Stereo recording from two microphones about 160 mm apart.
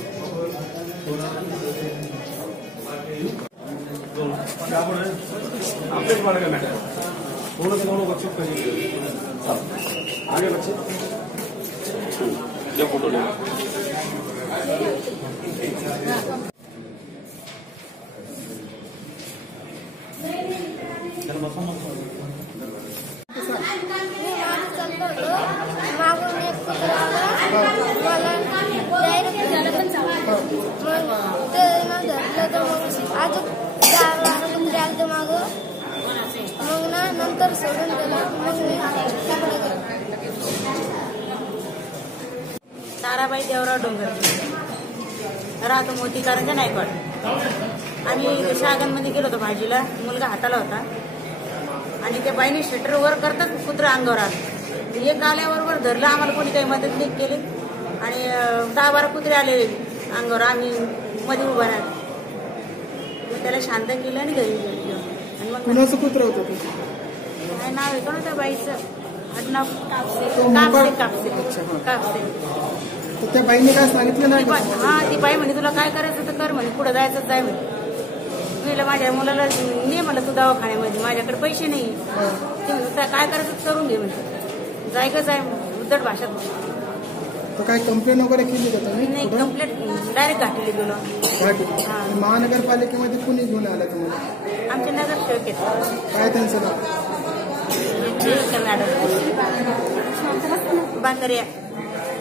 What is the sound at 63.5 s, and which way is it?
A woman's voice, 30° left (ahead or behind).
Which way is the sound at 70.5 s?
10° left (ahead or behind).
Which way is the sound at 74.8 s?
10° left (ahead or behind).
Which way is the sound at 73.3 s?
60° left (ahead or behind).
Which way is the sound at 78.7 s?
10° left (ahead or behind).